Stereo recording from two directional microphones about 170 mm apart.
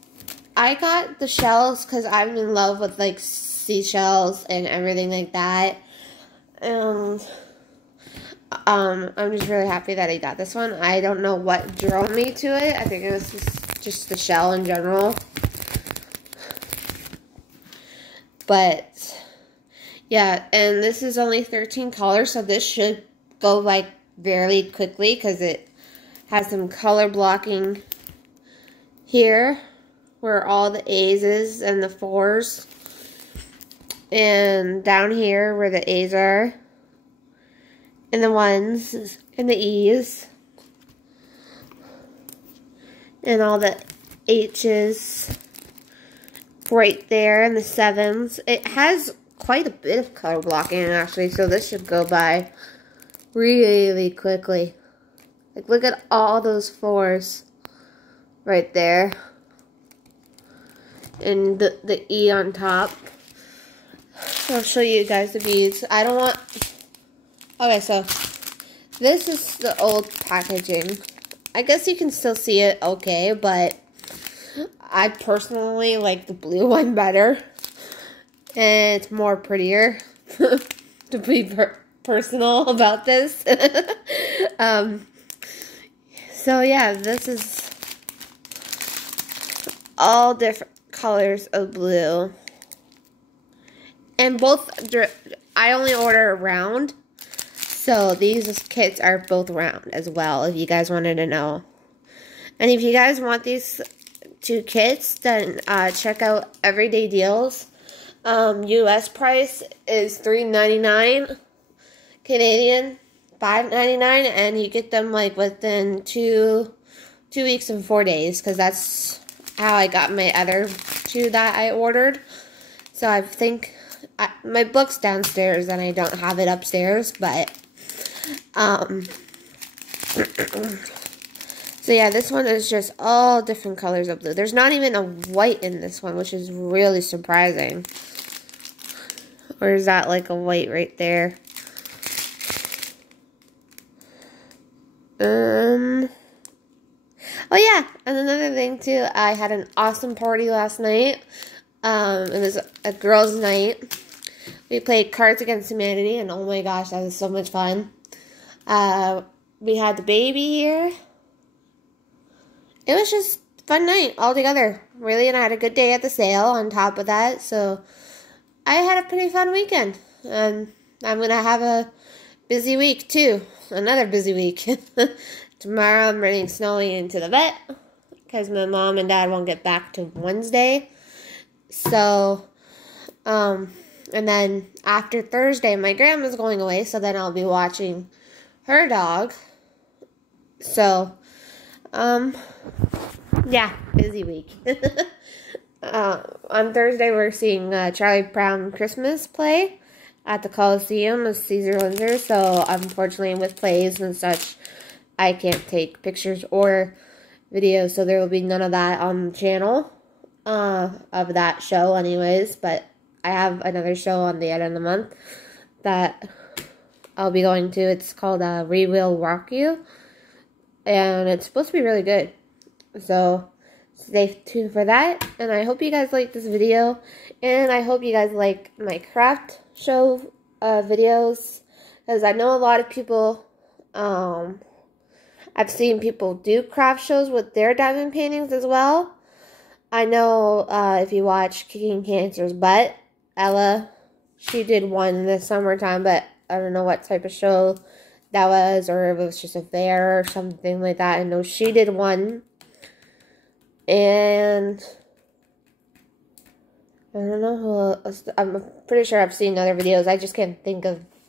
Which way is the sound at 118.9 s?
30° right (ahead or behind).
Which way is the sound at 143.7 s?
15° right (ahead or behind).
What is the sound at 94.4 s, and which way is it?
Speech, 25° right (ahead or behind).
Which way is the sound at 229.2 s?
30° right (ahead or behind).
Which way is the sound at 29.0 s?
25° right (ahead or behind).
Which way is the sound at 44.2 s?
15° right (ahead or behind).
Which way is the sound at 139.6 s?
15° right (ahead or behind).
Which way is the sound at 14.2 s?
25° right (ahead or behind).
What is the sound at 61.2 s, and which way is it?
Speech, 20° right (ahead or behind).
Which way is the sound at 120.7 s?
40° right (ahead or behind).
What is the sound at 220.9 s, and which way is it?
A woman's voice, 5° right (ahead or behind).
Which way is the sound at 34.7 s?
15° right (ahead or behind).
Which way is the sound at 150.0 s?
20° right (ahead or behind).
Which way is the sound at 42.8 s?
15° right (ahead or behind).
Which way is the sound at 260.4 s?
25° right (ahead or behind).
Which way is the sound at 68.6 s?
30° right (ahead or behind).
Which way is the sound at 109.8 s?
15° right (ahead or behind).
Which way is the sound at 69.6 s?
25° right (ahead or behind).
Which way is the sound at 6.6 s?
45° right (ahead or behind).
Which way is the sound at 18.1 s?
25° right (ahead or behind).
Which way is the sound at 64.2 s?
5° left (ahead or behind).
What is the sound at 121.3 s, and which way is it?
A woman's voice, 25° right (ahead or behind).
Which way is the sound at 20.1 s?
30° right (ahead or behind).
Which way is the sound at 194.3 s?
15° right (ahead or behind).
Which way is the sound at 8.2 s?
20° right (ahead or behind).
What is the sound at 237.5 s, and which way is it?
A woman's voice, 5° right (ahead or behind).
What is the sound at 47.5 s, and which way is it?
A woman's voice, 15° right (ahead or behind).